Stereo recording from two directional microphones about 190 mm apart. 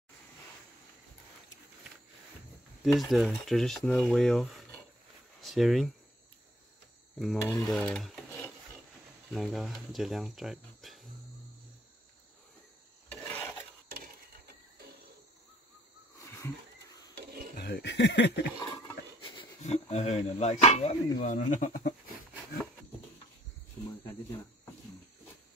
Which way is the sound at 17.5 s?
60° left (ahead or behind).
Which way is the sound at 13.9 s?
55° right (ahead or behind).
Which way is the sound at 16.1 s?
15° left (ahead or behind).